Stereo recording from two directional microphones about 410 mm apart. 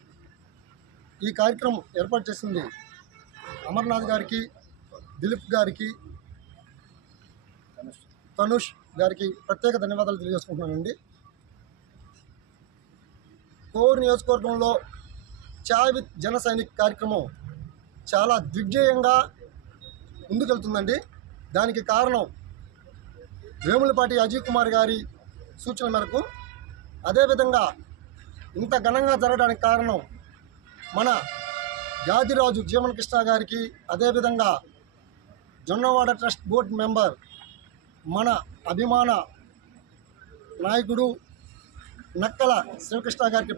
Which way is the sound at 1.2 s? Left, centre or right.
Centre.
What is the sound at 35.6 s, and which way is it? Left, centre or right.
Speech, right.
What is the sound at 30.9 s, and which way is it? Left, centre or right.
Speech, right.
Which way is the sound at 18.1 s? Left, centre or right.
Centre.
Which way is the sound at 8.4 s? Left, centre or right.
Centre.